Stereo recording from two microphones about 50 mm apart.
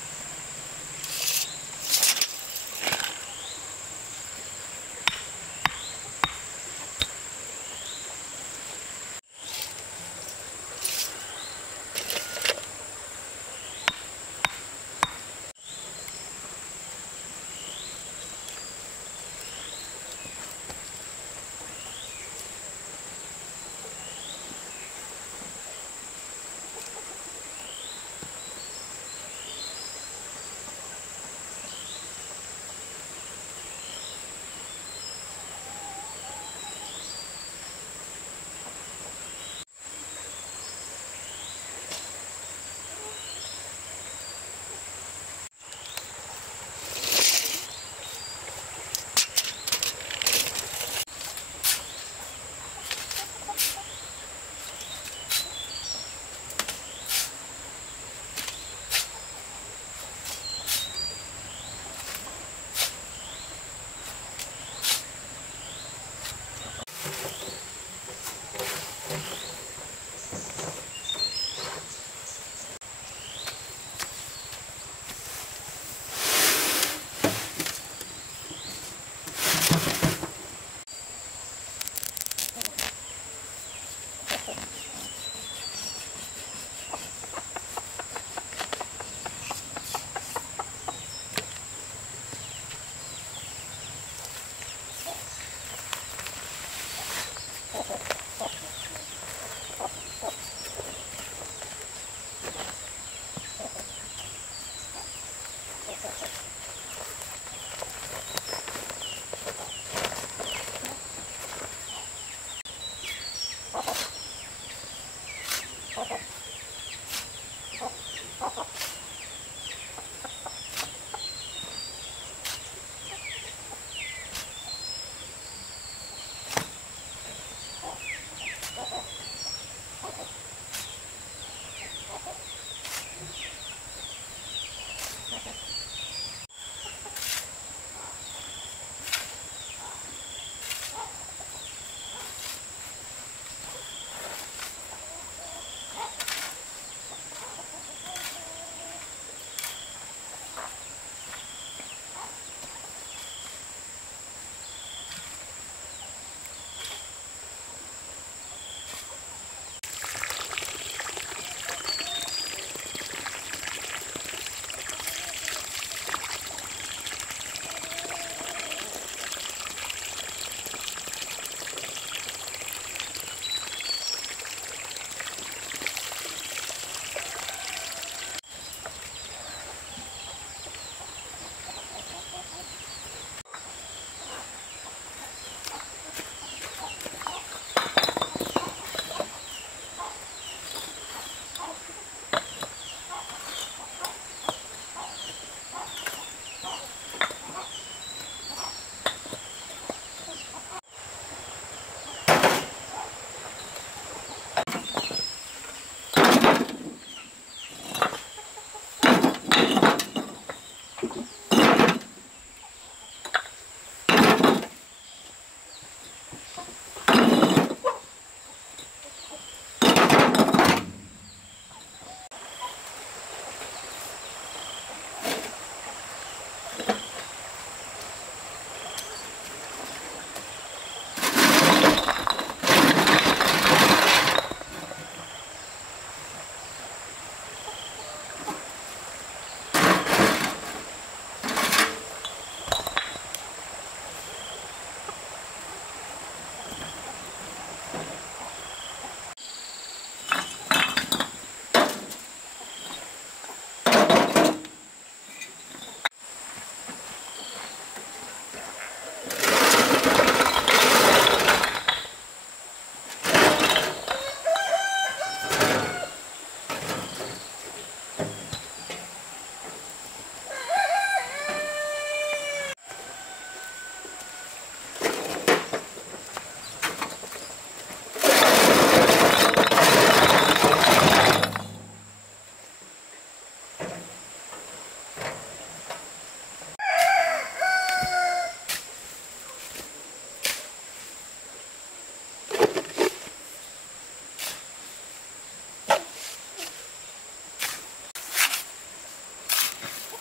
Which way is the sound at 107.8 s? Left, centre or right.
Centre.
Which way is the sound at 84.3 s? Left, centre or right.
Centre.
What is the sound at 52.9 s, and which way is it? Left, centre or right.
Fowl, centre.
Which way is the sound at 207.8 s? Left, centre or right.
Centre.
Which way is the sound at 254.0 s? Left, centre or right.
Centre.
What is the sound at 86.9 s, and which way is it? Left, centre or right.
Cricket, centre.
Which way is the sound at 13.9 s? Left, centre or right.
Centre.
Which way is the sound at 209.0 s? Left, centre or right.
Centre.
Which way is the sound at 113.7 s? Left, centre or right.
Centre.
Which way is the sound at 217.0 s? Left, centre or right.
Centre.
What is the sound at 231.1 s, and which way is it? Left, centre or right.
Breaking, centre.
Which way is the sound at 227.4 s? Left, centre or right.
Right.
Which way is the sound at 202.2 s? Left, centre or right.
Centre.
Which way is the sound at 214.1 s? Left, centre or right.
Centre.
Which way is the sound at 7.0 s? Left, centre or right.
Centre.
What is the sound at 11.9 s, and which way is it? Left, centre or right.
Vehicle, centre.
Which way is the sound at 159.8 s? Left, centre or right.
Centre.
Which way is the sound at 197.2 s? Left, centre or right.
Centre.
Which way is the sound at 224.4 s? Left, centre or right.
Centre.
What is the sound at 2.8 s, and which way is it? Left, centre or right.
Bird flight, right.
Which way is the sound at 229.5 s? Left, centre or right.
Centre.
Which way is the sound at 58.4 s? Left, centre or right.
Centre.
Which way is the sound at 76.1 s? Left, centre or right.
Centre.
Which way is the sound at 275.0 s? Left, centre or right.
Centre.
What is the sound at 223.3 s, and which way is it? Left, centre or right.
Train, centre.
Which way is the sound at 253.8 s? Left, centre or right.
Centre.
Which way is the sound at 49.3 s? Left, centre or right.
Right.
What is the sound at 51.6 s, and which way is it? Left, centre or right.
Cricket, centre.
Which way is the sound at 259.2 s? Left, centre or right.
Centre.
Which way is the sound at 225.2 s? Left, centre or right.
Centre.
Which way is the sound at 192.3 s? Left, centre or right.
Centre.